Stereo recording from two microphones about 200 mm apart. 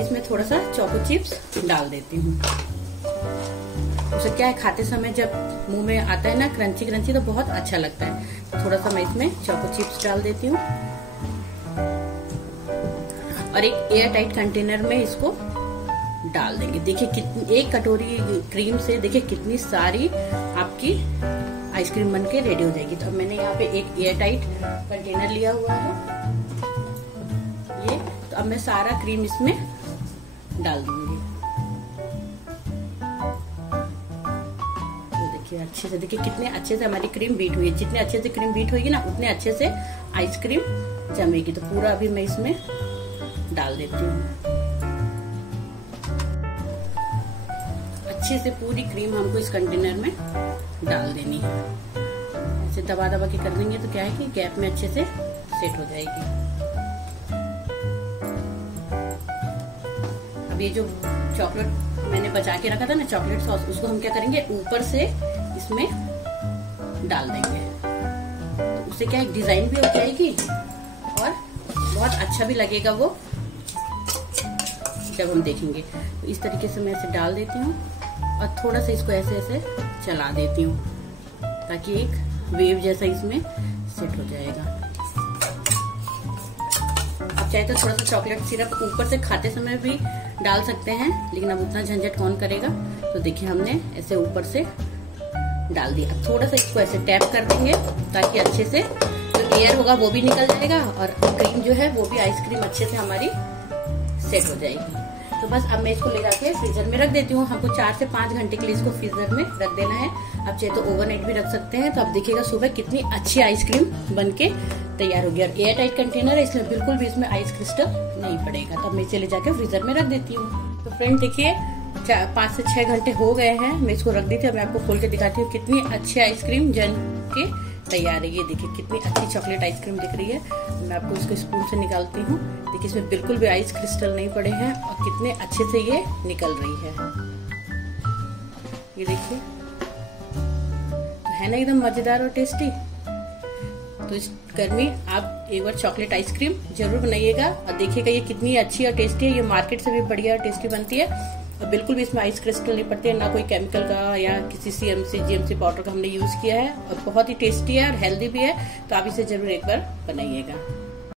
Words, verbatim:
इसमें थोड़ा सा चोको चिप्स डाल देती हूँ। उसे क्या है, खाते समय जब मुंह में आता है ना क्रंची क्रंची, तो बहुत अच्छा लगता है। तो थोड़ा सा मैं इसमें चोको चिप्स डाल देती हूँ और एक एयर टाइट कंटेनर में इसको डाल देंगे। देखिए कितनी, एक कटोरी क्रीम से देखिए कितनी सारी आपकी आइसक्रीम बनके रेडी हो जाएगी। तो अब मैंने यहाँ पे एक एयर टाइट कंटेनर लिया हुआ है ये। तो अब मैं सारा क्रीम इसमें डाल दूंगी। तो देखिए अच्छे से, देखिए कितने अच्छे से हमारी क्रीम बीट हुई है। जितने अच्छे से क्रीम बीट होगी ना, उतने अच्छे से आइसक्रीम जमेगी। तो पूरा अभी मैं इसमें डाल देती हूँ। अच्छे से पूरी क्रीम हमको इस कंटेनर में डाल देनी है। ऐसे दबा दबा के कर देंगे तो क्या है कि गैप में अच्छे से सेट हो जाएगी। अब ये जो चॉकलेट मैंने बचा के रखा था ना, चॉकलेट सॉस, उसको हम क्या करेंगे, ऊपर से इसमें डाल देंगे। तो उससे क्या एक डिजाइन भी हो जाएगी और बहुत अच्छा भी लगेगा वो जब हम देखेंगे। तो इस तरीके से मैं इसे डाल देती हूँ और थोड़ा सा इसको ऐसे ऐसे चला देती हूँ ताकि एक वेव जैसा इसमें सेट हो जाएगा। आप चाहे तो थोड़ा सा चॉकलेट सिरप ऊपर से खाते समय भी डाल सकते हैं, लेकिन अब उतना झंझट कौन करेगा। तो देखिए हमने ऐसे ऊपर से डाल दिया। अब थोड़ा सा इसको ऐसे टैप कर देंगे ताकि अच्छे से जो एयर होगा वो भी निकल जाएगा और क्रीम जो है वो भी आइसक्रीम अच्छे से हमारी सेट हो जाएगी। तो बस अब मैं इसको ले जाके फ्रीजर में रख देती हूँ। हमको चार से पांच घंटे के लिए इसको फ्रीजर में रख देना है। आप चाहे तो ओवरनाइट भी रख सकते हैं। तो अब देखिएगा सुबह कितनी अच्छी आइसक्रीम बनके तैयार होगी। और एयर टाइट कंटेनर है, इसलिए बिल्कुल भी इसमें आइस क्रिस्टल नहीं पड़ेगा। तो अब मैं इसे ले जाके फ्रीजर में रख देती हूँ। तो फ्रेंड देखिए पाँच से छह घंटे हो गए हैं, मैं इसको रख दी थी। अब मैं आपको खोल के दिखाती हूँ कितनी अच्छी आइसक्रीम जम के तैयार है। ये देखिए कितनी अच्छी चॉकलेट आइसक्रीम दिख रही है। मैं आपको इसको स्पून से निकालती हूँ। देखिए इसमें बिल्कुल भी आइस क्रिस्टल नहीं पड़े हैं और कितने अच्छे से ये निकल रही है। ये देखिए तो है ना एकदम मजेदार और टेस्टी। तो इस गर्मी आप एक बार चॉकलेट आइसक्रीम जरूर बनाइएगा और देखिएगा ये कितनी अच्छी और टेस्टी है। ये मार्केट से भी बढ़िया और टेस्टी बनती है और बिल्कुल भी इसमें आइस क्रिस्टल नहीं पड़ते, ना कोई केमिकल का या किसी सीएमसी जीएमसी पाउडर का हमने यूज किया है और बहुत ही टेस्टी है और हेल्दी भी है। तो आप इसे जरूर एक बार बनाइएगा।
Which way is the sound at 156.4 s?
50° right (ahead or behind).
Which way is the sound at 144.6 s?
45° right (ahead or behind).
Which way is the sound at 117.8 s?
55° right (ahead or behind).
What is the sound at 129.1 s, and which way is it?
Speech, centre (ahead or behind).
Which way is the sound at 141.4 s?
45° right (ahead or behind).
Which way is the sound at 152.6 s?
45° right (ahead or behind).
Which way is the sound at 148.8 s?
40° right (ahead or behind).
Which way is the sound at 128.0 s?
45° right (ahead or behind).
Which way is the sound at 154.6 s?
Centre (ahead or behind).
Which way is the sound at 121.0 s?
30° right (ahead or behind).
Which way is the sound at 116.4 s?
Centre (ahead or behind).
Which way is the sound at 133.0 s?
45° right (ahead or behind).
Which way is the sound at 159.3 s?
45° right (ahead or behind).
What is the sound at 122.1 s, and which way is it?
Speech, 45° right (ahead or behind).